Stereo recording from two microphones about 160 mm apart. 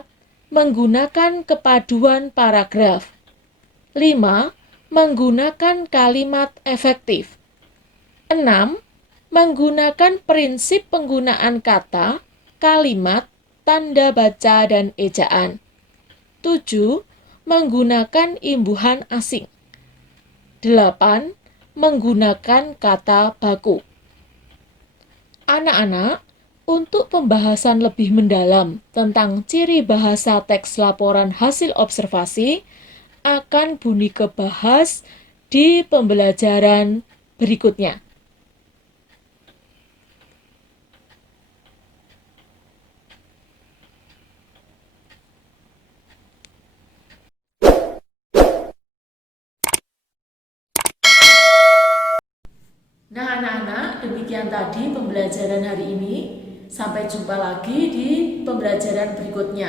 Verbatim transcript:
menggunakan kepaduan paragraf. lima. Menggunakan kalimat efektif. enam. Menggunakan prinsip penggunaan kata, kalimat, tanda baca, dan ejaan. tujuh. Menggunakan imbuhan asing. delapan. Menggunakan kata baku. Anak-anak, untuk pembahasan lebih mendalam tentang ciri bahasa teks laporan hasil observasi, akan Bunike bahas di pembelajaran berikutnya. Nah anak-anak, demikian tadi pembelajaran hari ini. Sampai jumpa lagi di pembelajaran berikutnya.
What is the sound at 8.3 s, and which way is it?
A woman's voice, 65° left (ahead or behind).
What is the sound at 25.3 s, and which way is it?
Speech, 65° left (ahead or behind).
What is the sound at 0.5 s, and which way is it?
A woman's voice, 60° left (ahead or behind).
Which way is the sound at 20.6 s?
65° left (ahead or behind).